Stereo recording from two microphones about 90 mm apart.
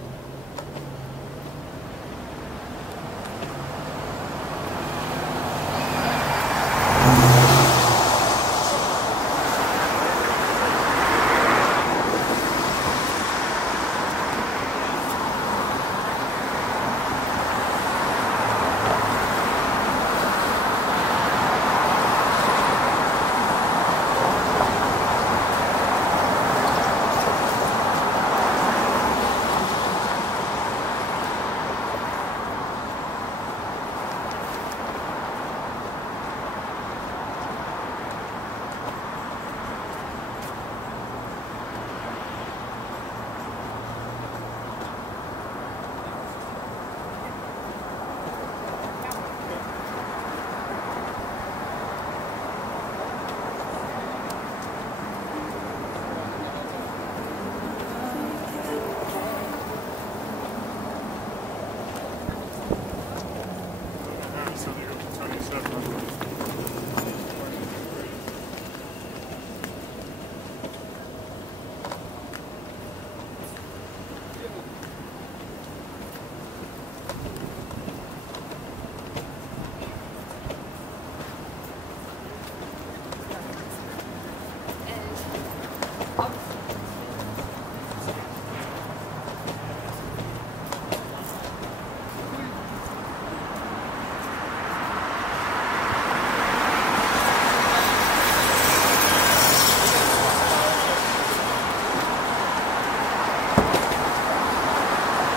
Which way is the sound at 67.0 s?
50° left (ahead or behind).